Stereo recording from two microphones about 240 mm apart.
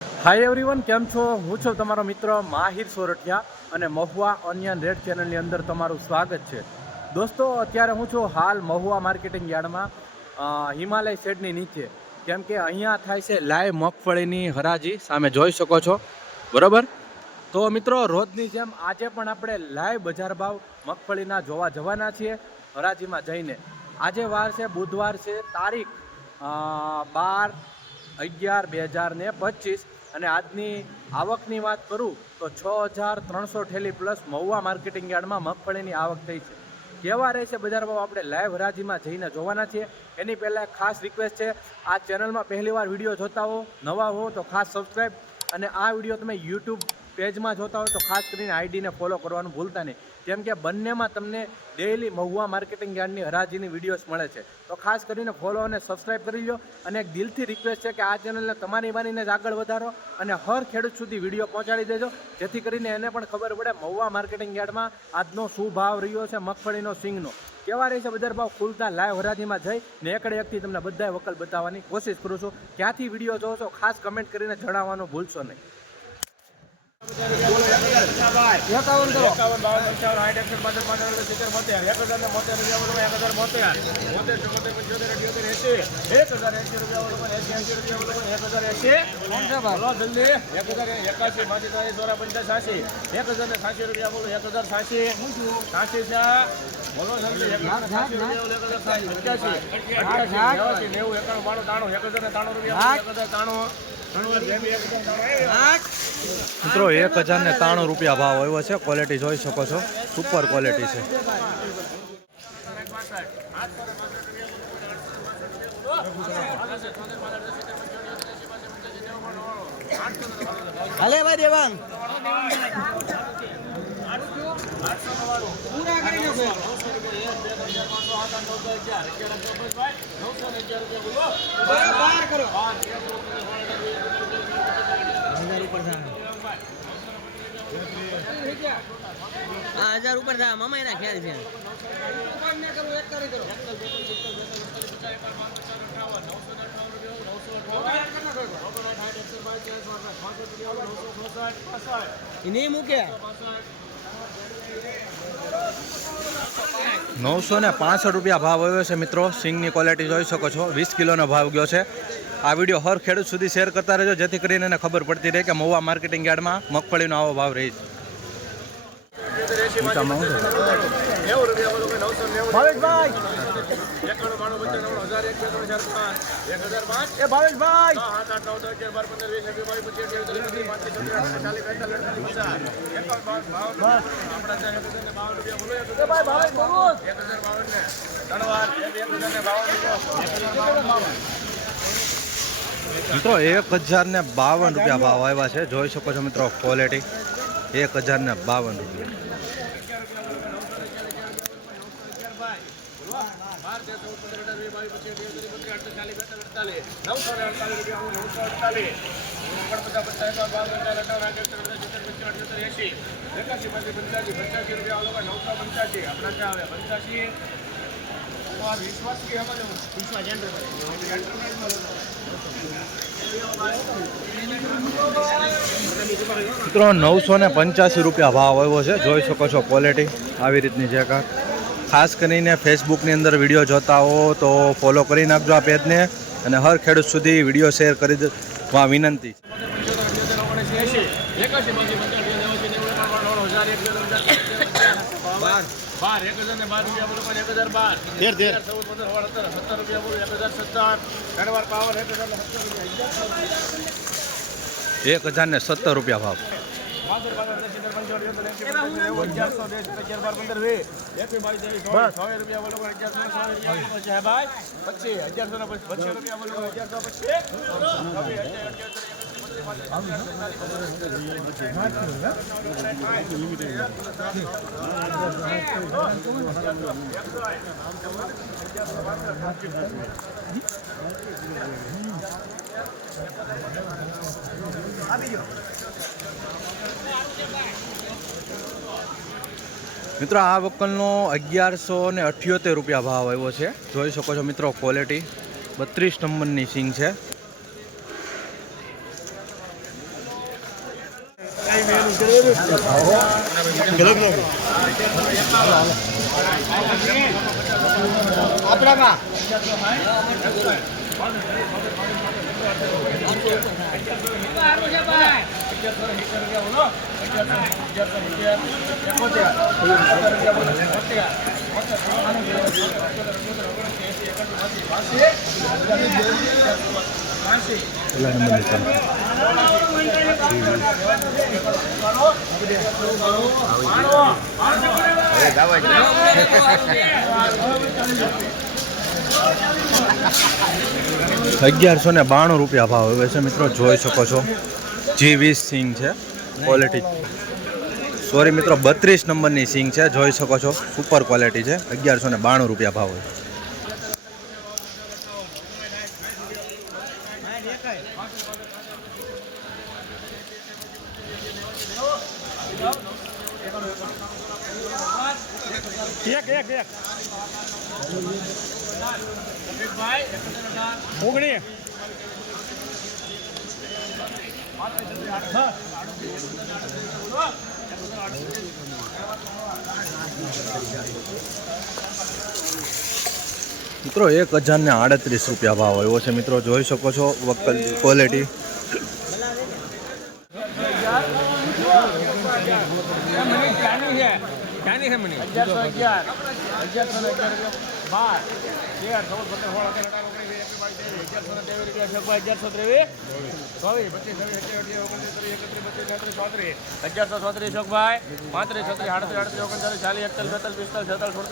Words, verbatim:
Hi everyone, કેમ છો? હું છું તમારો મિત્ર માહિર સોરઠિયા અને મહુવા ઓનિયન રેટ ચેનલની અંદર તમારું સ્વાગત છે. દોસ્તો, અત્યારે હું છું હાલ મહુવા માર્કેટિંગ યાર્ડમાં હિમાલય શેડની નીચે, કેમ કે અહીંયા થાય છે લાઈવ મગફળીની હરાજી. સામે જોઈ શકો છો, બરાબર? તો મિત્રો, રોજની જેમ આજે પણ આપણે લાઈવ બજાર ભાવ મગફળીના જોવા જવાના છીએ હરાજીમાં જઈને. આજે વાર છે બુધવાર છે, તારીખ બાર અગિયાર બે હજાર ને પચીસ અને આજની આવકની વાત કરું તો છ હજાર ત્રણસો ઠેલી પ્લસ મહુવા માર્કેટિંગ યાર્ડમાં મગફળીની આવક થઈ છે. કેવા રહેશે બજાર ભાવ આપણે લાઈવ હરાજીમાં જઈને જોવાના છીએ. એની પહેલાં ખાસ રિક્વેસ્ટ છે, આ ચેનલમાં પહેલી વાર વિડીયો જોતા હો, નવા હો તો ખાસ સબસ્ક્રાઈબ, અને આ વિડીયો તમે યુટ્યુબ પેજમાં જોતા હોય તો ખાસ કરીને આઈડીને ફોલો કરવાનું ભૂલતા નહીં, કેમ કે બંનેમાં તમને ડેઇલી મહુવા માર્કેટિંગ યાર્ડની હરાજીની વિડીયોઝ મળે છે. તો ખાસ કરીને ફોલો અને સબસ્ક્રાઈબ કરી લો. અને એક દિલથી રિક્વેસ્ટ છે કે આ ચેનલને તમારી માનીને જ આગળ વધારો અને હર ખેડૂત સુધી વિડીયો પહોંચાડી દેજો, જેથી કરીને એને પણ ખબર પડે મહુવા માર્કેટિંગ યાર્ડમાં આજનો શું ભાવ રહ્યો છે મગફળીનો સિંગનો. કેવા રહે છે બજાર ભાવ ખુલતા લાઈવ હરાજીમાં જઈ ને એકડે એકથી તમને બધાય વકલ બતાવવાની કોશિશ કરું છું. ક્યાંથી વિડીયો જોવો છો ખાસ કમેન્ટ કરીને જણાવવાનું ભૂલશો નહીં. એકાવન કરો એકાવન બાવન પંચાવન સાઠ એકસઠ બાસઠ પાંચ સિત્તેર બોતેર એક હજાર ને બોતેર રૂપિયા એક હજાર બોતેર બોતેર ચોતેર પંચોતેર અઠ્યોતેર એસી એક હજાર એસી રૂપિયા એસી એસી રૂપિયા એક હજાર એસી બોલો જલ્દી. એક હજાર એકાસી પાંચી ચાલીસ ચોરા પંચાસ સાસી એક હજાર ને સાસી રૂપિયા બોલો એક હજાર સાસી સાસી છે બોલો જલ્દી. એક હજાર સાસી રૂપિયા એક હજાર સાસી પચાસી અઠ્યાસી નેવું એકાણું બાણું ત્રાણું એક હજાર ને ત્રાણું રૂપિયા એક હજાર ત્રાણું મિત્રો એક હજાર ને ત્રાણું રૂપિયા ભાવ આવ્યો છે. ક્વોલિટી જોઈ શકો છો, સુપર ક્વોલિટી છે. હાલે ભાઈ દેવાંગ પૂરા કરી નાખો. હજાર ઉપર થા મામા, એના ખ્યાલ છે. નહીં મૂકે નવસો ને પાસઠ રૂપિયા ભાવ આવ્યો છે મિત્રો. સિંગની ક્વોલિટી જોઈ શકો છો, વીસ કિલોનો ભાવ ગયો છે. આ વિડીયો હર ખેડૂત સુધી શેર કરતા રહેજો, જેથી કરીને એને ખબર પડતી રહે કે મહુવા માર્કેટિંગ યાર્ડમાં મગફળીનો આવો ભાવ રહી છે. મિત્રો એક હજાર ને બાવન રૂપિયા ભાવ આવ્યા છે, જોઈ શકો છો મિત્રો. ક્વોલિટી એક હજાર ને બાવન રૂપિયા. विश्वास की हमारे विश्वास મિત્રો નવસો ને પંચ્યાસી રૂપિયા ભાવ આવ્યો છે. જોઈ શકો છો ક્વોલિટી આવી રીતની છે. કાર ખાસ કરીને ફેસબુકની અંદર વિડીયો જોતા હો તો ફોલો કરી નાખજો આ પેજને અને હર ખેડૂત સુધી વિડીયો શેર કરી દેવા વિનંતી. બાર એક હજાર ને બાર રૂપિયા બોલો એક હજાર બાર તેર તેર ચૌદ પંદર સોળ સત્તર સત્તર રૂપિયા બોલો એક હજાર સત્તર ઘરવાર પાવર એક હજાર સત્તર રૂપિયા એક હજાર ને સત્તર રૂપિયા ભાવ. મિત્રો આ વકલનો અગિયારસો ને અઠ્યોતેર રૂપિયા ભાવ આવ્યો છે. જોઈ શકો છો મિત્રો ક્વોલિટી બત્રીસ નંબરની સિંગ છે. અગિયારસો ને બાણું રૂપિયા ભાવ આવે છે મિત્રો. જોઈ શકો છો જી વીસ સિંગ છે ક્વોલિટી. સોરી મિત્રો બત્રીસ નંબરની સિંગ છે. જોઈ શકો છો સુપર ક્વોલિટી છે. અગિયારસો ને બાણું રૂપિયા ભાવ હોય. એક એક એક ઓગણી મિત્રો એક હજાર ને આડત્રીસ રૂપિયા ભાવ આવ્યો છે મિત્રો. જોઈ શકો છો વકલ ક્વોલિટી. અગિયારસો ચોત્રીસ પાંત્રીસ છત્રીસ આડત્રીસ આડત્રીસ ઓગણચાલીસ ચાલીસ એકતાલીસ બેતાલીસ પિસ્તાલીસ છેતાલીસ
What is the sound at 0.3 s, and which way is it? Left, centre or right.
A man's voice, centre.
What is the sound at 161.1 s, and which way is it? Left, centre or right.
Speech, right.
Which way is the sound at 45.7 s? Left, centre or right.
Centre.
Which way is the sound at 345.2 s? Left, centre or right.
Centre.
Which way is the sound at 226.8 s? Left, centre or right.
Centre.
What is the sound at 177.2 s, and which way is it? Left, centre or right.
Speech, centre.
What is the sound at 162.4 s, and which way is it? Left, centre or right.
Speech, centre.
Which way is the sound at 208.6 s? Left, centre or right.
Centre.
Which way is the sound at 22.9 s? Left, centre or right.
Centre.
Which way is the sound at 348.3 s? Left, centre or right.
Centre.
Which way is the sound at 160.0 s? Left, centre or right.
Centre.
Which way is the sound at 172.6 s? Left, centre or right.
Centre.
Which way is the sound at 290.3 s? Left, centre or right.
Centre.